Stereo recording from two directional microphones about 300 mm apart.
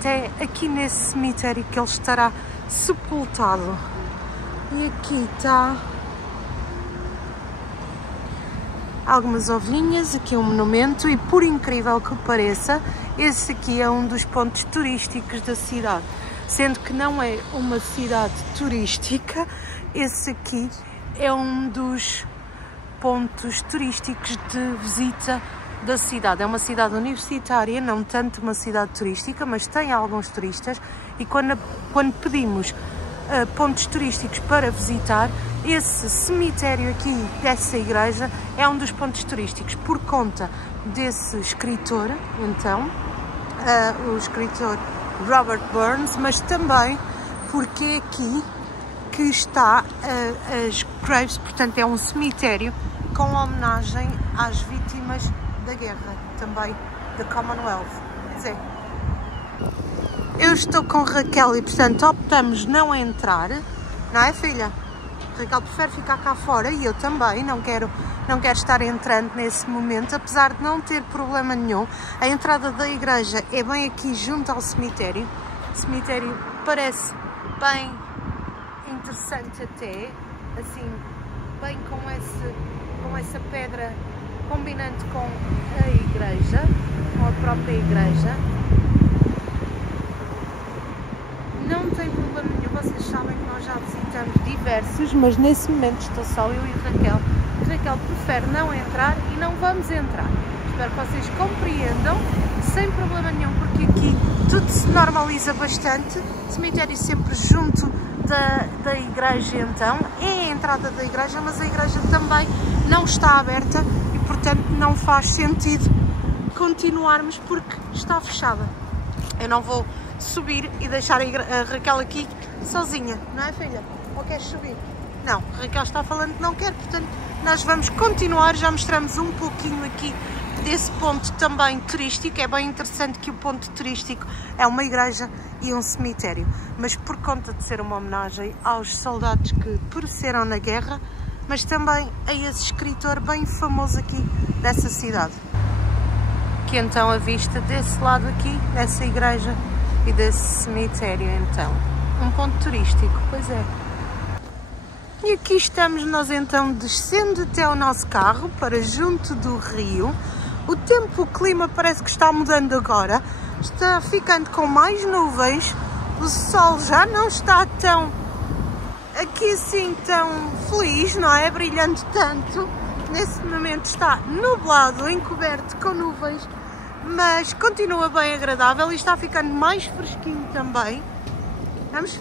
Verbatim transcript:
É aqui nesse cemitério que ele estará sepultado. E aqui está algumas ovinhas, aqui é um monumento e, por incrível que pareça, esse aqui é um dos pontos turísticos da cidade. Sendo que não é uma cidade turística, esse aqui é um dos pontos turísticos de visita da cidade. É uma cidade universitária, não tanto uma cidade turística, mas tem alguns turistas e quando, quando pedimos uh, pontos turísticos para visitar, esse cemitério aqui dessa igreja é um dos pontos turísticos por conta desse escritor, então, uh, o escritor Robert Burns, mas também porque é aqui que está uh, as graves, portanto é um cemitério com homenagem às vítimas da guerra, também da Commonwealth. Quer dizer, eu estou com Raquel e, portanto, optamos não entrar, não é, filha? Raquel prefere ficar cá fora e eu também, não quero, não quero estar entrando nesse momento, apesar de não ter problema nenhum. A entrada da igreja é bem aqui junto ao cemitério. O cemitério parece bem interessante até, assim, bem com, esse, com essa pedra combinante com a igreja, com a própria igreja. Não tem problema nenhum, vocês sabem que nós já visitamos diversos, mas nesse momento estou só eu e Raquel. Raquel prefere não entrar e não vamos entrar. Espero que vocês compreendam, sem problema nenhum, porque aqui tudo se normaliza bastante. O cemitério sempre junto da, da igreja, então, é a entrada da igreja, mas a igreja também não está aberta e, portanto, não faz sentido continuarmos porque está fechada. Eu não vou subir e deixar a, a Raquel aqui sozinha, não é, filha? Ou queres subir? Não, a Raquel está falando que não quer, portanto nós vamos continuar, já mostramos um pouquinho aqui desse ponto também turístico. É bem interessante que o ponto turístico é uma igreja e um cemitério, mas por conta de ser uma homenagem aos soldados que pereceram na guerra, mas também a esse escritor bem famoso aqui dessa cidade. Que então a vista desse lado aqui, dessa igreja e desse cemitério, então. Um ponto turístico, pois é. E aqui estamos nós então descendo até o nosso carro para junto do rio. O tempo, o clima parece que está mudando agora. Está ficando com mais nuvens. O sol já não está tão, aqui assim, tão feliz, não é? Brilhando tanto. Nesse momento está nublado, encoberto com nuvens. Mas continua bem agradável e está ficando mais fresquinho também. Vamos,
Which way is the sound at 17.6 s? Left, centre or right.
Centre.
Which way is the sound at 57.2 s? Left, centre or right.
Centre.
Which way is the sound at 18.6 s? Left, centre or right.
Centre.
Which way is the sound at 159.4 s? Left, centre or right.
Centre.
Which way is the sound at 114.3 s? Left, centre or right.
Centre.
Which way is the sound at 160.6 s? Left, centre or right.
Centre.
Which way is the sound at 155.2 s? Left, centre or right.
Centre.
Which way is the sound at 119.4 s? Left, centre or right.
Centre.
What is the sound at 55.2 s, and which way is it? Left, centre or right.
Speech, centre.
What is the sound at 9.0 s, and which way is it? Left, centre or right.
A woman's voice, centre.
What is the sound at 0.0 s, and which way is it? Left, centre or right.
A woman's voice, centre.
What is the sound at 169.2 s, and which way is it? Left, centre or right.
Speech, centre.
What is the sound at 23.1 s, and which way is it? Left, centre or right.
Speech, centre.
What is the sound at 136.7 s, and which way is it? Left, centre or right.
Speech, centre.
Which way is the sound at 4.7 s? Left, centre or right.
Centre.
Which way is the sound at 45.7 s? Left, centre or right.
Centre.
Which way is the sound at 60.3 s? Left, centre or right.
Centre.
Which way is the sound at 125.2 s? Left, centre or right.
Centre.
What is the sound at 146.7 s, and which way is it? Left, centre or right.
Speech, centre.